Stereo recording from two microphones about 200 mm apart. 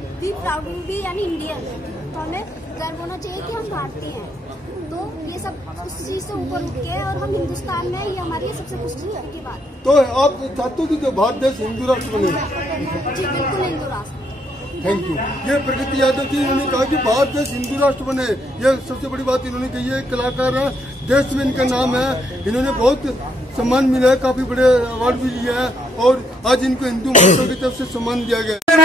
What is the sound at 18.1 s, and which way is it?
Speech, centre (ahead or behind).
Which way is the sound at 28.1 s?
Centre (ahead or behind).